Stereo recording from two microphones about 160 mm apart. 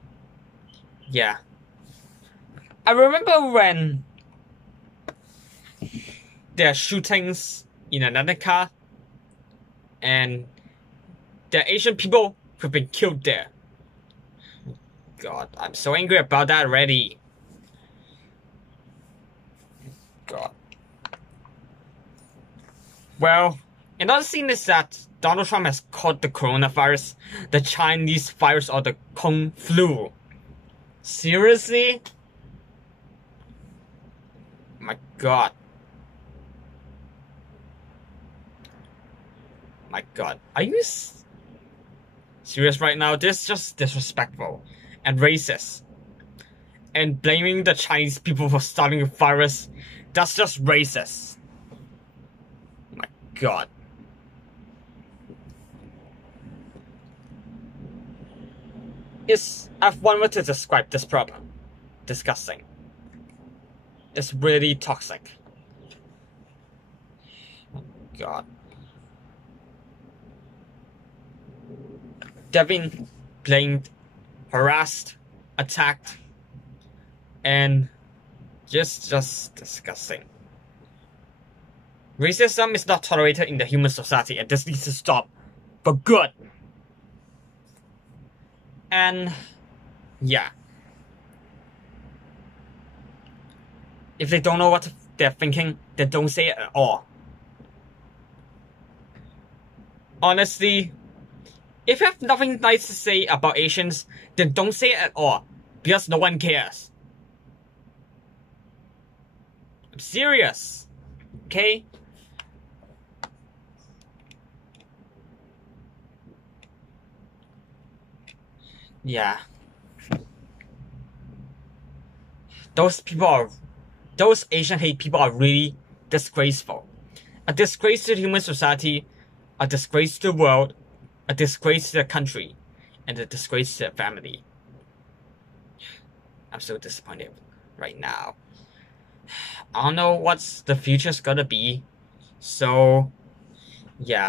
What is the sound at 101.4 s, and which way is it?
Speech, 45° left (ahead or behind).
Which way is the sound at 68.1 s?
40° left (ahead or behind).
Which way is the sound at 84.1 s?
40° left (ahead or behind).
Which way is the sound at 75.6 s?
10° right (ahead or behind).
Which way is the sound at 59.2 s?
45° left (ahead or behind).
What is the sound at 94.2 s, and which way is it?
A man's voice, 45° left (ahead or behind).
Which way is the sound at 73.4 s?
15° right (ahead or behind).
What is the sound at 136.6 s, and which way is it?
Speech, 15° right (ahead or behind).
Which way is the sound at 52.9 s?
45° left (ahead or behind).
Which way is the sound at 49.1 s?
40° left (ahead or behind).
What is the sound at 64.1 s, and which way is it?
Speech, 40° left (ahead or behind).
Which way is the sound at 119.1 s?
45° left (ahead or behind).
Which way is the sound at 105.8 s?
10° right (ahead or behind).